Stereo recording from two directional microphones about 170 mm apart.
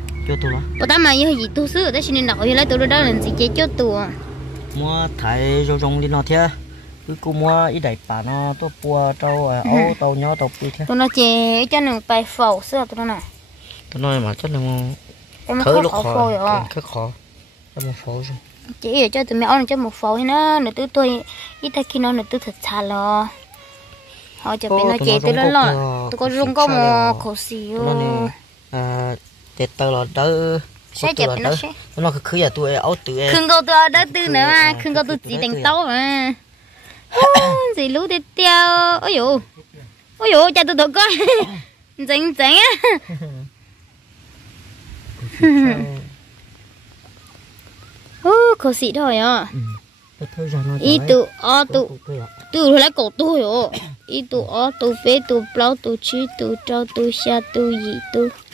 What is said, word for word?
Cho tôi là. Bữa ta mà như gì tôi xưa tới xin nấu như lấy tôi đó là gì chế cho tôi. Mua thái rau rong đi nó thế. Cứ cô mua ít đại bà nó tôi bua trâu ấu tàu nhỏ tàu đi thế. Tôi nó chế cho nên bài phẩu xưa tôi này. Tôi nói mà chắc là một thử lúc khó, rất khó. Cho một phẩu rồi. Chỉ cho tụi mẹ ăn cho một phẩu nó nữa tôi tôi ít ta khi nó nữa tôi thật xa lo. Họ cho bên nó chế tôi đó lo. Tôi có rung có một khẩu xíu. À, để tao là đỡ. Sẽ chụp nó sẽ. Nó cứ giờ tôi áo tự. Khưng câu tôi đỡ tư nữa mà, khưng câu tôi chỉ đánh tấu mà. Gì lú đi theo, ôi dồi, ôi dồi, cha tôi tôi coi, chỉnh chỉnh á. Ô, khổ sĩ thôi à. Ý tụ ó tụ, tụ lấy cổ tôi rồi. Ý tụ ó tụ phê tụ plau tụ chi tụ trâu tụ xa tụ gì tụ.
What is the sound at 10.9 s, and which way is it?
Speech, 15° left (ahead or behind).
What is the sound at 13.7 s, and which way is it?
A woman's voice, 45° left (ahead or behind).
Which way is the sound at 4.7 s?
90° left.